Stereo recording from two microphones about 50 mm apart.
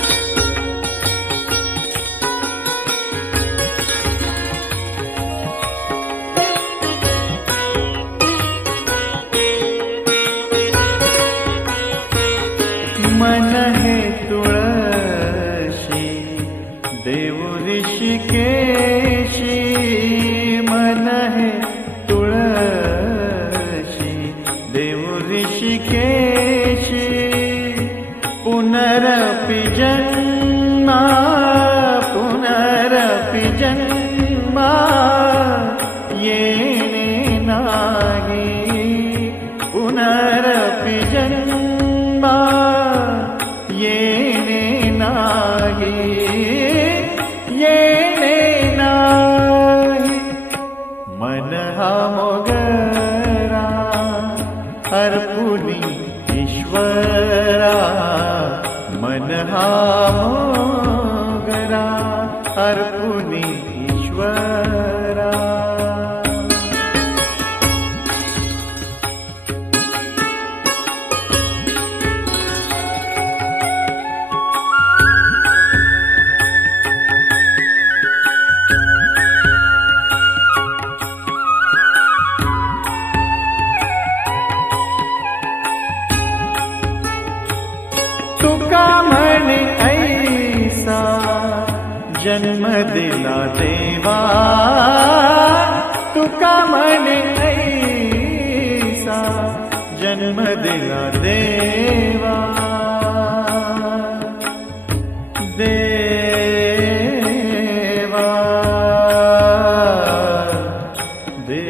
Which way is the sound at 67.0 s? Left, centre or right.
Left.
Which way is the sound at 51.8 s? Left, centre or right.
Left.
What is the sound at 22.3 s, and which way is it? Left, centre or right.
Carnatic music, left.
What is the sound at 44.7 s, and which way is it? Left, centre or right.
Music, left.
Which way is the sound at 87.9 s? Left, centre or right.
Left.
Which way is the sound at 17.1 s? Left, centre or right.
Left.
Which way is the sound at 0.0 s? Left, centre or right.
Left.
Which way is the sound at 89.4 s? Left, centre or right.
Left.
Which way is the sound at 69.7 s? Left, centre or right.
Left.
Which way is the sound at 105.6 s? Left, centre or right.
Left.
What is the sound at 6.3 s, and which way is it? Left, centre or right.
Music, left.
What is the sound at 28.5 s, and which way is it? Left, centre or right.
Music, left.